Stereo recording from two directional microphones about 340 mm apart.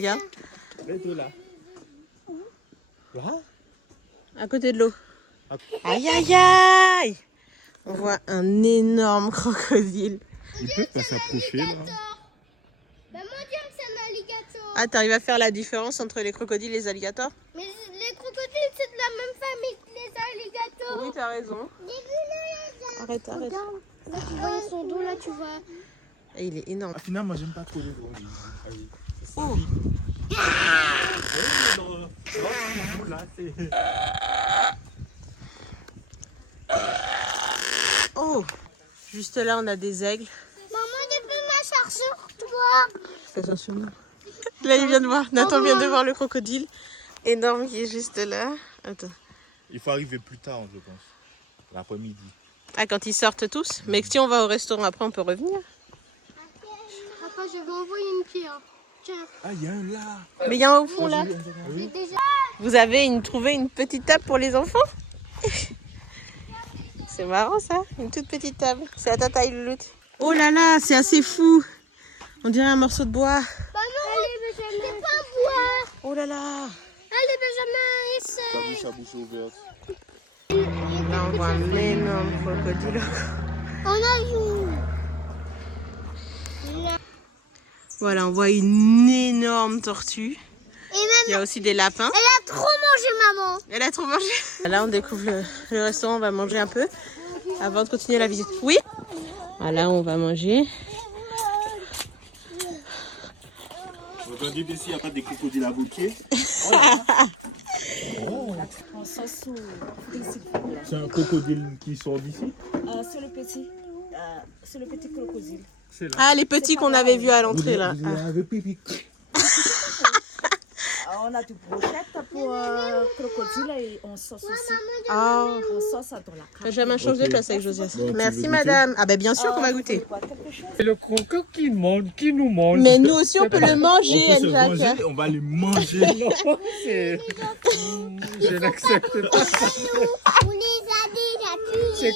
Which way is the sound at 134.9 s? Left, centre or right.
Right.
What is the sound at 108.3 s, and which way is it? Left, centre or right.
Wild animals, centre.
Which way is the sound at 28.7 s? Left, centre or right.
Left.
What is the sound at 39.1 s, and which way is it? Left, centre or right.
Speech, centre.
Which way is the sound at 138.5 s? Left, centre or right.
Right.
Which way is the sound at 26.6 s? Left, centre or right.
Centre.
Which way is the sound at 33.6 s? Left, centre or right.
Centre.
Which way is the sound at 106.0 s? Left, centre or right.
Centre.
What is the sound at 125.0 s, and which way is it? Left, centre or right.
Speech, centre.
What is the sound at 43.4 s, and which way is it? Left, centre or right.
Speech, centre.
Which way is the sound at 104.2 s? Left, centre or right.
Centre.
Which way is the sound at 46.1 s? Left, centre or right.
Centre.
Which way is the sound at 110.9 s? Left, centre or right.
Centre.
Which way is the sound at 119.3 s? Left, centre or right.
Centre.